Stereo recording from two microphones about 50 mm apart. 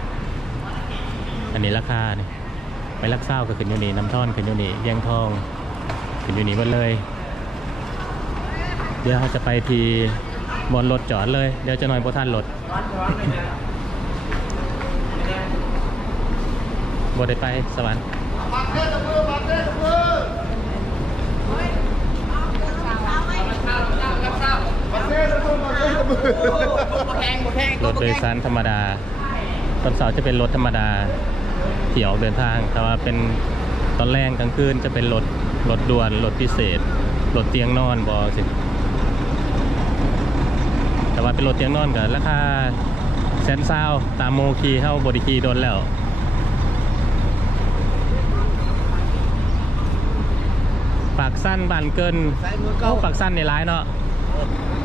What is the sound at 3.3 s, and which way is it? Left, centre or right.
Speech, left.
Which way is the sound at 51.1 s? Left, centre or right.
Left.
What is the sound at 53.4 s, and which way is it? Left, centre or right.
Speech, left.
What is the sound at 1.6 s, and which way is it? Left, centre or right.
Speech, left.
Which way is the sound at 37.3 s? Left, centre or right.
Left.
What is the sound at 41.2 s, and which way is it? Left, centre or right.
Speech, left.